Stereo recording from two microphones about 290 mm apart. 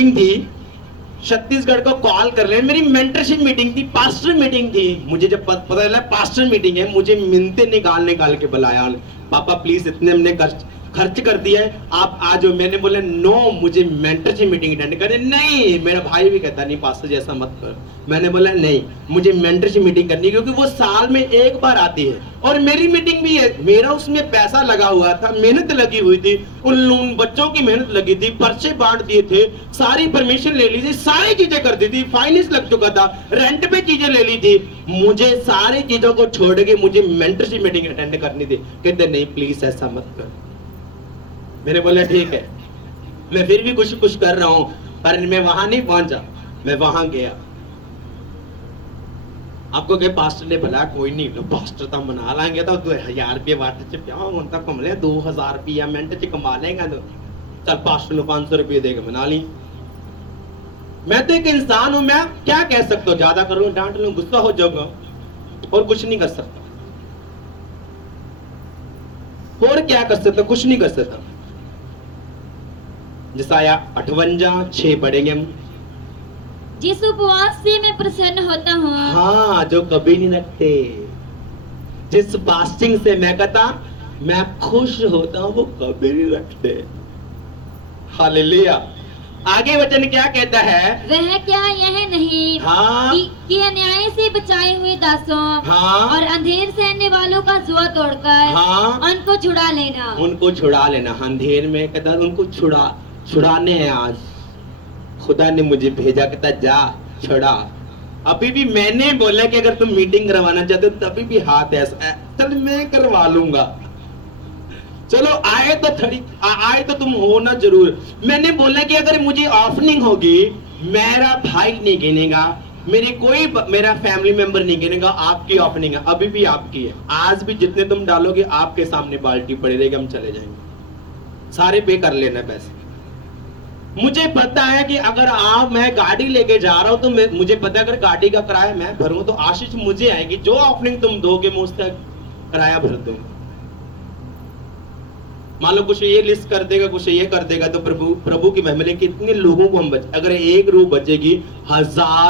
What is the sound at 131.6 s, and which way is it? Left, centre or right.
Speech, right.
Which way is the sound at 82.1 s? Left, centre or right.
Right.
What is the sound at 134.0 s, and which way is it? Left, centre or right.
Speech, right.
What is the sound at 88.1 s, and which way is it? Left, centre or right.
A woman's voice, right.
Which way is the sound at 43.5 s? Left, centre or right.
Right.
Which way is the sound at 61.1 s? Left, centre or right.
Right.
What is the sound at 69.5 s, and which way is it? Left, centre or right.
A woman's voice, right.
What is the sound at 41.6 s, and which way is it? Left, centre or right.
A man's voice, right.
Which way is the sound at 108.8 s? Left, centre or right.
Right.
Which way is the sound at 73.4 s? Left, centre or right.
Right.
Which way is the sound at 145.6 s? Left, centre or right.
Right.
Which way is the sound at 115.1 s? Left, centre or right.
Right.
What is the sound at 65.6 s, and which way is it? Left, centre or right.
A man's voice, right.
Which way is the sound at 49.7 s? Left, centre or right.
Right.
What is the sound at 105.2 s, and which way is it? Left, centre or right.
A woman's voice, right.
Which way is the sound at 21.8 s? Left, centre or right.
Right.